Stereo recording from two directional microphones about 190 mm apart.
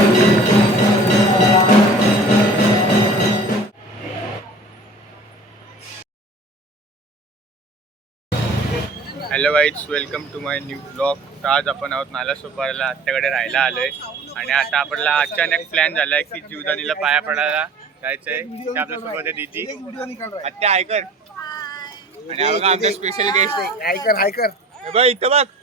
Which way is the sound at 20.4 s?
35° right (ahead or behind).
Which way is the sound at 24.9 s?
30° right (ahead or behind).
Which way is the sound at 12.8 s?
Centre (ahead or behind).